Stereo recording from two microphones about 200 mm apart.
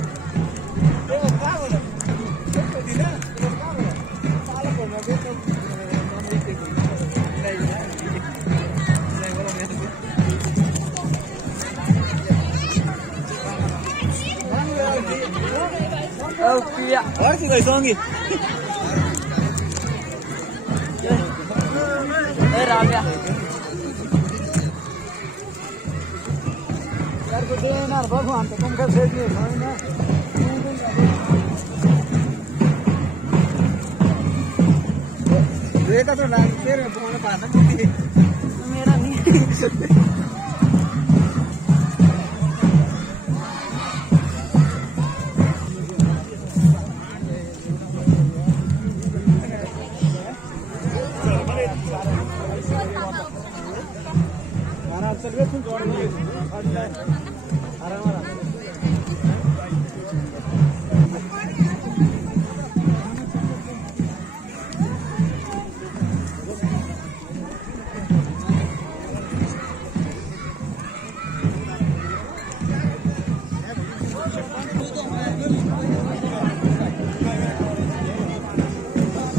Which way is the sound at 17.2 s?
45° right (ahead or behind).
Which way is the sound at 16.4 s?
10° right (ahead or behind).